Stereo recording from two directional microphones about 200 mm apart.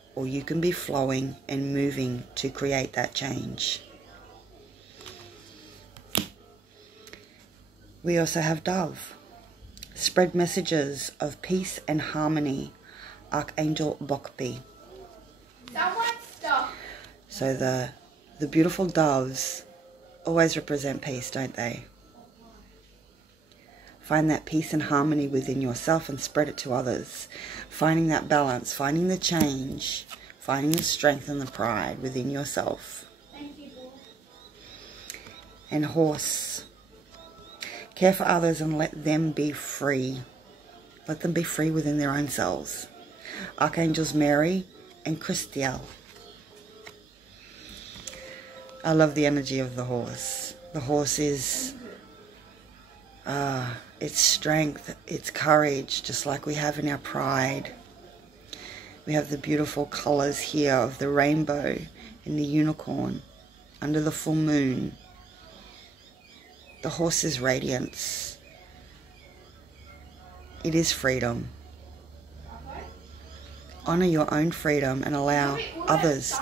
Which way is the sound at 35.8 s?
20° left (ahead or behind).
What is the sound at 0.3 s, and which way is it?
Speech, 30° left (ahead or behind).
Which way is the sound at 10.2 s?
15° left (ahead or behind).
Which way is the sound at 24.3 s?
25° left (ahead or behind).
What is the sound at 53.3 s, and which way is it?
Speech, 25° left (ahead or behind).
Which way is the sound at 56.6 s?
15° left (ahead or behind).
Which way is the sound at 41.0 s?
20° left (ahead or behind).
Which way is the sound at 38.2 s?
25° left (ahead or behind).